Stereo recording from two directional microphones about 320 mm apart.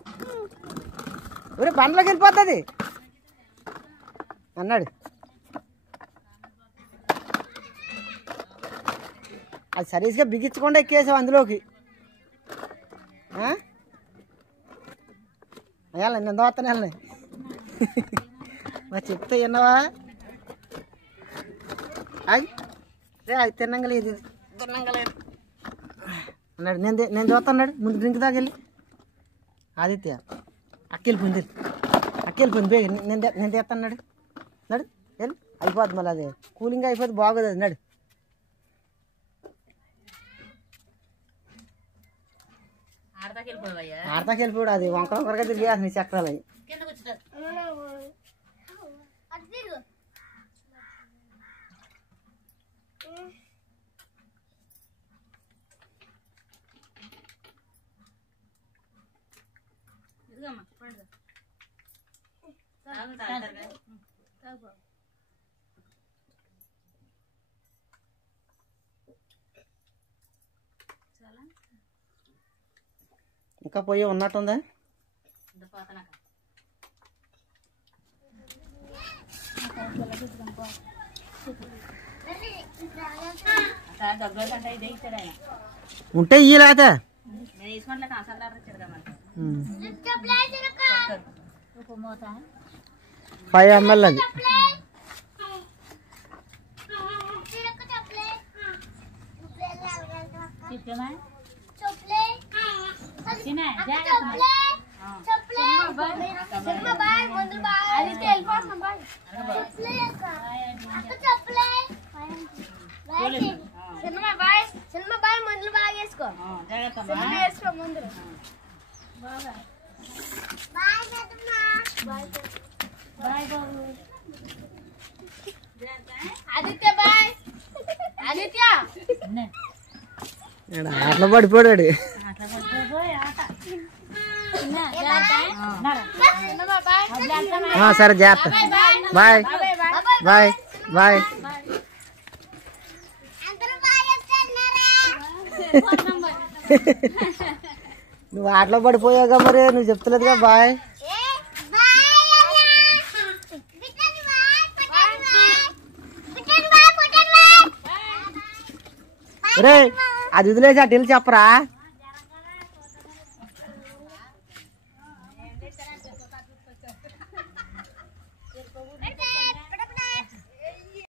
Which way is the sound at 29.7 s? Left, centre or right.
Centre.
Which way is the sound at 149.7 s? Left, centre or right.
Centre.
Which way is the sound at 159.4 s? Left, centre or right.
Centre.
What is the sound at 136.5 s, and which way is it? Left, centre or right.
Children playing, centre.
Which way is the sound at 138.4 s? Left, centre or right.
Centre.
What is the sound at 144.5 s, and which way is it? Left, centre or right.
Child singing, right.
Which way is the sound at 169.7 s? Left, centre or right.
Right.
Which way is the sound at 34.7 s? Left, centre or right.
Centre.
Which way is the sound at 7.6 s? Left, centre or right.
Left.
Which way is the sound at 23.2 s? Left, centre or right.
Centre.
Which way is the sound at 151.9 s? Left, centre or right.
Centre.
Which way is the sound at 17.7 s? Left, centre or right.
Centre.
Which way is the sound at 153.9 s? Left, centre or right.
Right.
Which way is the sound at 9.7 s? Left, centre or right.
Centre.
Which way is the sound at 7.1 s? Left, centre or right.
Centre.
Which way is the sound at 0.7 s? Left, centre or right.
Centre.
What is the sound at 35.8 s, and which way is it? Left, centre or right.
Speech, centre.